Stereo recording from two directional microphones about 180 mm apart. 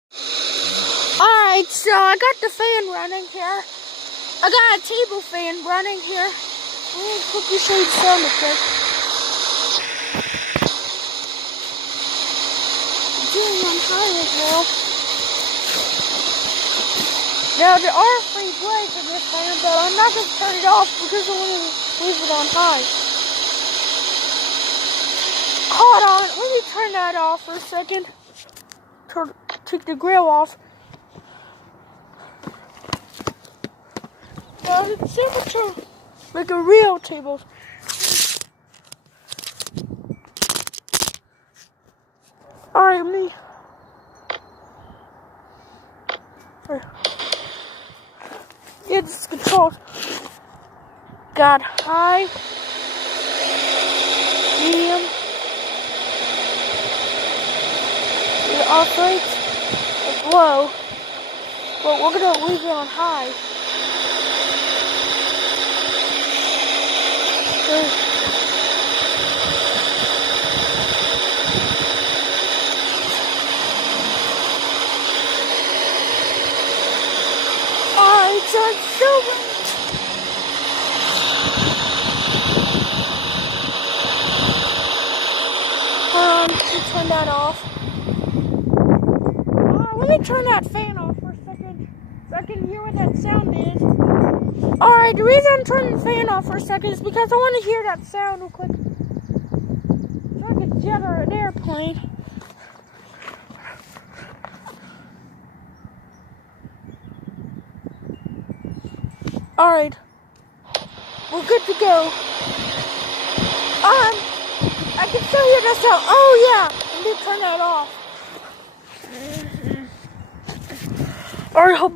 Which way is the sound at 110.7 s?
20° right (ahead or behind).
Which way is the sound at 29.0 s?
15° left (ahead or behind).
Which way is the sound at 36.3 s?
20° left (ahead or behind).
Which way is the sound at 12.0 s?
30° right (ahead or behind).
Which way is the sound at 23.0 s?
30° right (ahead or behind).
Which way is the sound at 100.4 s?
20° left (ahead or behind).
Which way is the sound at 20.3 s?
30° right (ahead or behind).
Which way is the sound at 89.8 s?
30° left (ahead or behind).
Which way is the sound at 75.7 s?
50° right (ahead or behind).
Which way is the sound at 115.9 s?
25° left (ahead or behind).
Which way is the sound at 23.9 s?
30° right (ahead or behind).